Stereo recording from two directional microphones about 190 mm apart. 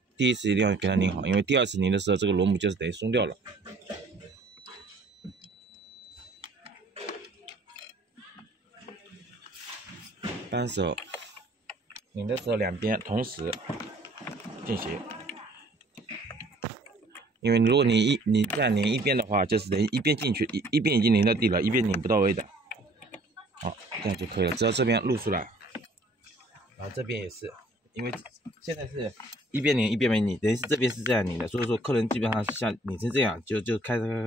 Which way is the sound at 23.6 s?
55° right (ahead or behind).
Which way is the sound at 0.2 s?
70° right (ahead or behind).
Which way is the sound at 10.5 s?
65° right (ahead or behind).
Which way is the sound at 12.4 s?
55° right (ahead or behind).